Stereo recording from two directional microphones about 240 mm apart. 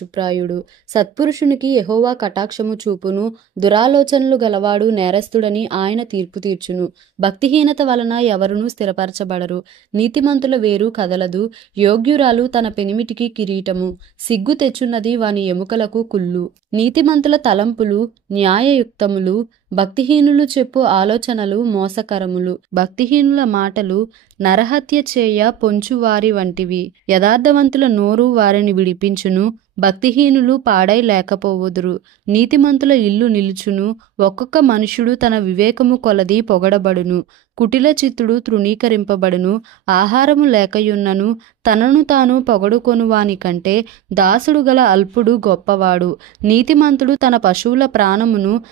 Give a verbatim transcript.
ప్రాయుడు. సత్పురుషునికి యెహోవా కటాక్షము చూపును. దురాలోచనలు గలవాడు నేరస్తుడని ఆయన తీర్పు తీర్చును. భక్తిహీనత వలన ఎవరునూ స్థిరపరచబడరు. నీతిమంతుల వేరు కదలదు. యోగ్యురాలు తన పెనిమిటికి కిరీటము. సిగ్గు తెచ్చున్నది వాని ఎముకలకు కుళ్ళు. నీతిమంతుల తలంపులు న్యాయయుక్తములు. భక్తిహీనులు చెప్పు ఆలోచనలు మోసకరములు. భక్తిహీనుల మాటలు నరహత్య చేయ పొంచువారి వంటివి. యథార్థవంతుల నోరు వారిని విడిపించును. భక్తిహీనులు పాడై లేకపోవుదురు. నీతిమంతుల ఇల్లు నిలుచును. ఒక్కొక్క మనుషుడు తన వివేకము కొలది పొగడబడును. కుటిల చిత్తుడు తృణీకరింపబడును. ఆహారము లేకయున్నను తనను తాను పొగడుకొను వాని కంటే దాసుడు గల అల్పుడు గొప్పవాడు. నీతిమంతుడు తన పశువుల ప్రాణమును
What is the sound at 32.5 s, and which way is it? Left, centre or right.
Speech, right.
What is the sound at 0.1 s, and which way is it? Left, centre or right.
Speech, centre.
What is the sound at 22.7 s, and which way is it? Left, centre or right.
Speech, right.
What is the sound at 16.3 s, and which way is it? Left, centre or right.
Speech, right.